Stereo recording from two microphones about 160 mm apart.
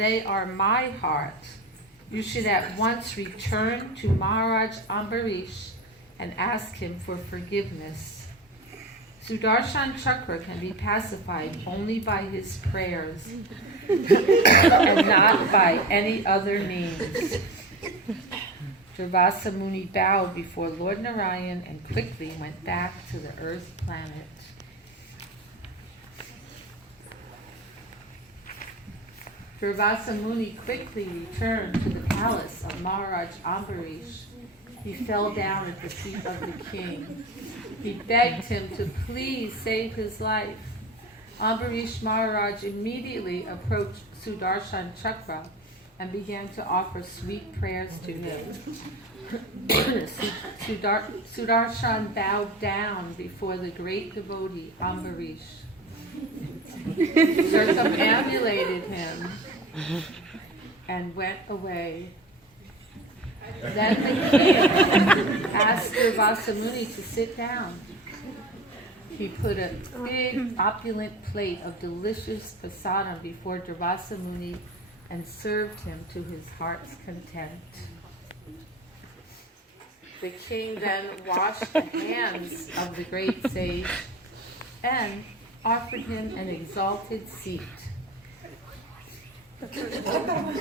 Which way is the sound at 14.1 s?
85° left.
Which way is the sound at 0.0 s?
90° left.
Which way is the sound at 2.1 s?
90° left.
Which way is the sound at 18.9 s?
70° left (ahead or behind).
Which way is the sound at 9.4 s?
90° left.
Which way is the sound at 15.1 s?
65° left (ahead or behind).